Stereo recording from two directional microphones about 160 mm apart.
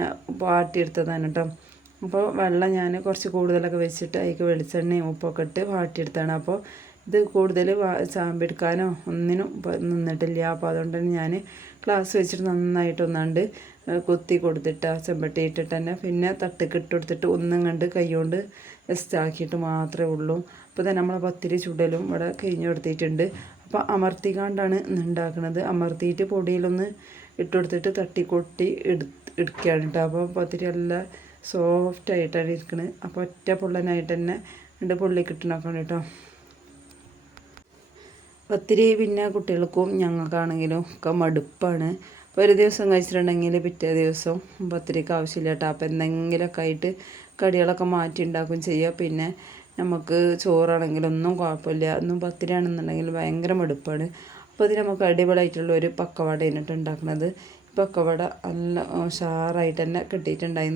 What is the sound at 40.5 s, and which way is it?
Speech, 15° right (ahead or behind).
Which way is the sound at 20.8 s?
15° right (ahead or behind).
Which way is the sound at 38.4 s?
15° right (ahead or behind).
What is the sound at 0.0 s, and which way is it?
A woman's voice, 15° right (ahead or behind).